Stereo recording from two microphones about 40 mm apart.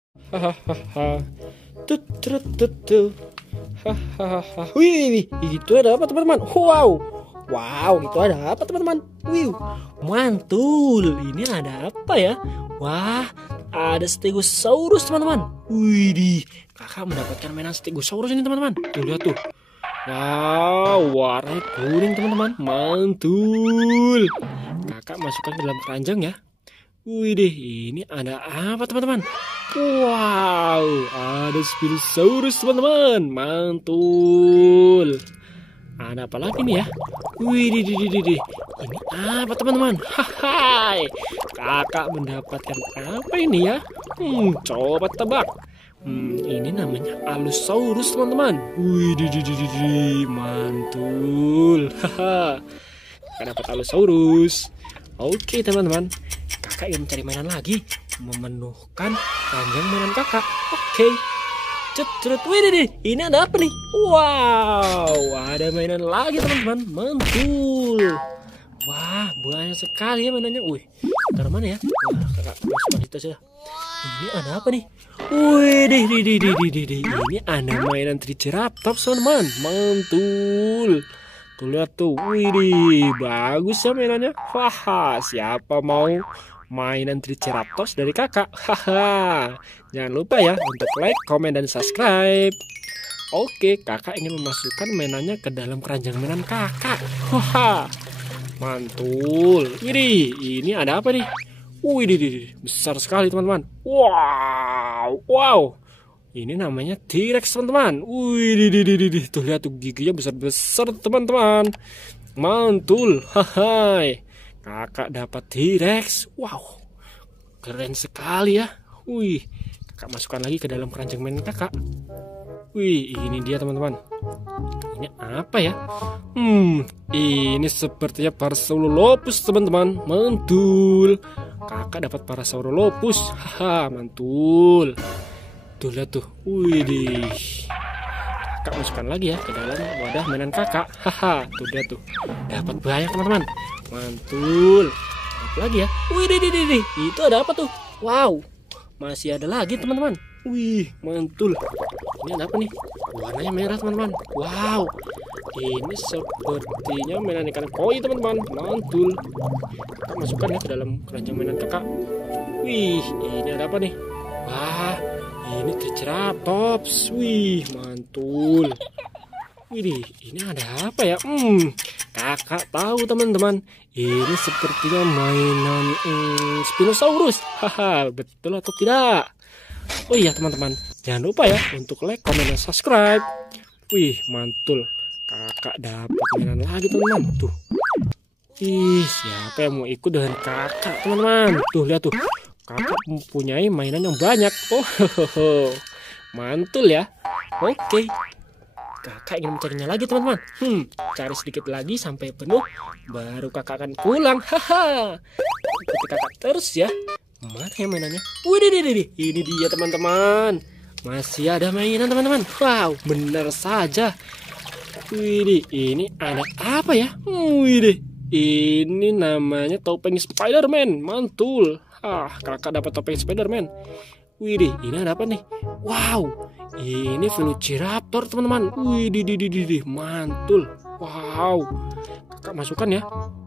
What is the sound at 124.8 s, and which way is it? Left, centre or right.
Speech, centre.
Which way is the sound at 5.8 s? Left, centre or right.
Left.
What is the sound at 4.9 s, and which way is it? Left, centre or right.
Speech, centre.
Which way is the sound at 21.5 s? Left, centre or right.
Centre.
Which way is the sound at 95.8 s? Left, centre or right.
Left.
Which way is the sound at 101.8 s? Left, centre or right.
Left.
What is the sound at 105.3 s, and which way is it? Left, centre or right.
A man's voice, left.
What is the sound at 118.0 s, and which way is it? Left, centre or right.
Speech, centre.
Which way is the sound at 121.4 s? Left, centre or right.
Centre.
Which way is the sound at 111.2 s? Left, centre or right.
Left.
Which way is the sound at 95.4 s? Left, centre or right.
Left.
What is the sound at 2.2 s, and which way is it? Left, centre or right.
Speech, centre.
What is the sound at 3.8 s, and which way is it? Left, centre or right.
Speech, centre.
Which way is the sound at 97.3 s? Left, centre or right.
Centre.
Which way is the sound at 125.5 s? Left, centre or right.
Left.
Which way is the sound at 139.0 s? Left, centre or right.
Left.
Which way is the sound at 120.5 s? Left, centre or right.
Left.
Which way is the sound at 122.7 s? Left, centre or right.
Left.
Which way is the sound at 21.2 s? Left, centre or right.
Centre.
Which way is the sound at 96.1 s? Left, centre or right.
Centre.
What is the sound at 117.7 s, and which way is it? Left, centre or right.
Speech, centre.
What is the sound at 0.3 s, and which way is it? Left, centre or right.
Speech, left.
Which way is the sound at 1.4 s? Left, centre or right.
Left.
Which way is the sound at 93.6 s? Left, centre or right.
Left.